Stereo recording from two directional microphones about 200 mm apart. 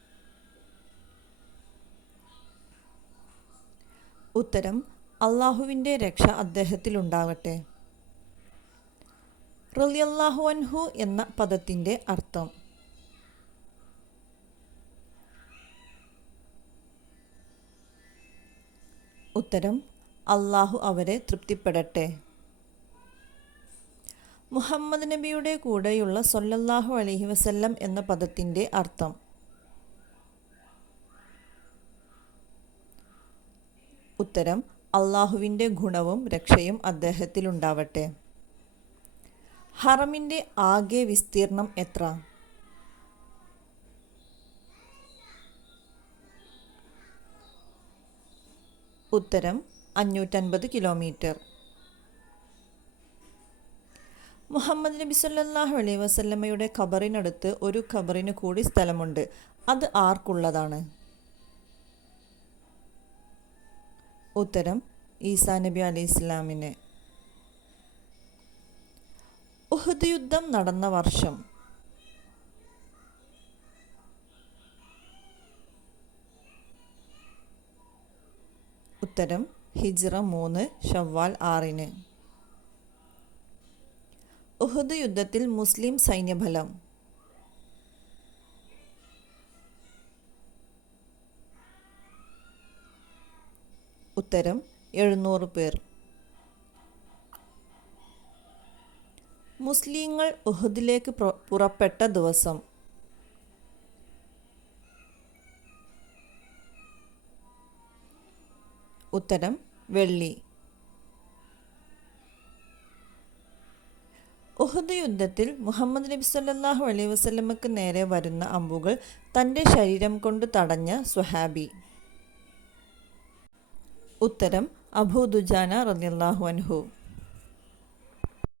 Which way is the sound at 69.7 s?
40° right (ahead or behind).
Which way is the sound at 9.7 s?
40° right (ahead or behind).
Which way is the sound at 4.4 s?
40° right (ahead or behind).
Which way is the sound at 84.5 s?
40° right (ahead or behind).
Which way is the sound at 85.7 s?
40° right (ahead or behind).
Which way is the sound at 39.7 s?
40° right (ahead or behind).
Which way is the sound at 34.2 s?
40° right (ahead or behind).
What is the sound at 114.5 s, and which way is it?
A woman's voice, 40° right (ahead or behind).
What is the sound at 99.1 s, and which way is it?
A woman's voice, 40° right (ahead or behind).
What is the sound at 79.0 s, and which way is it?
A woman's voice, 40° right (ahead or behind).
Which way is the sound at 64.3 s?
40° right (ahead or behind).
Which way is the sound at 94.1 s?
40° right (ahead or behind).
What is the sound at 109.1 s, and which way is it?
A woman's voice, 40° right (ahead or behind).